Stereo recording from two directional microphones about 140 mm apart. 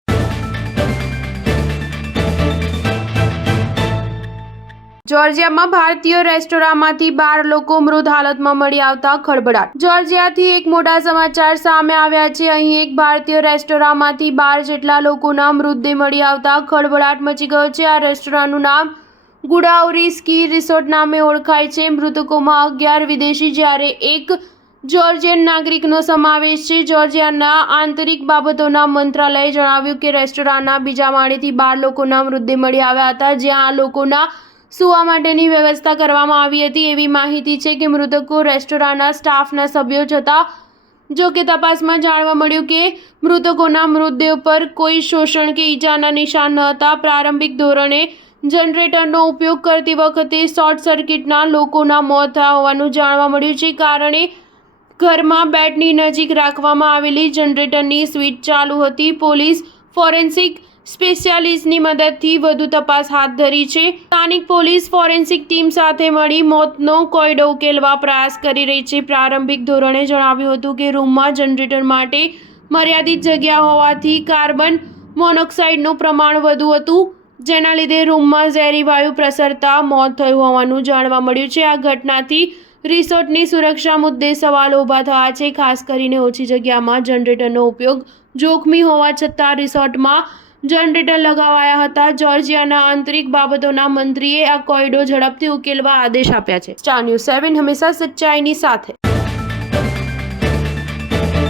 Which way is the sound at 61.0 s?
40° right (ahead or behind).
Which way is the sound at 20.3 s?
25° right (ahead or behind).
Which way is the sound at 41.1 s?
35° right (ahead or behind).